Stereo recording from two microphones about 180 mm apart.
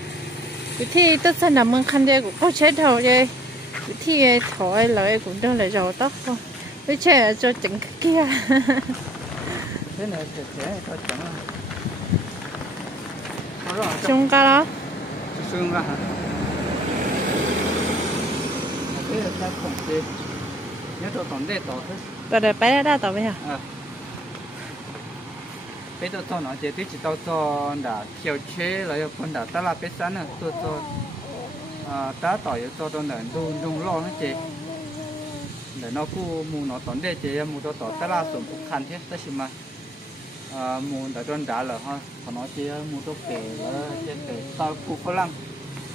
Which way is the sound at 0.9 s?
20° right (ahead or behind).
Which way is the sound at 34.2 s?
5° left (ahead or behind).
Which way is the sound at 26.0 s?
Centre (ahead or behind).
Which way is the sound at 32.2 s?
Centre (ahead or behind).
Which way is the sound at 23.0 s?
5° right (ahead or behind).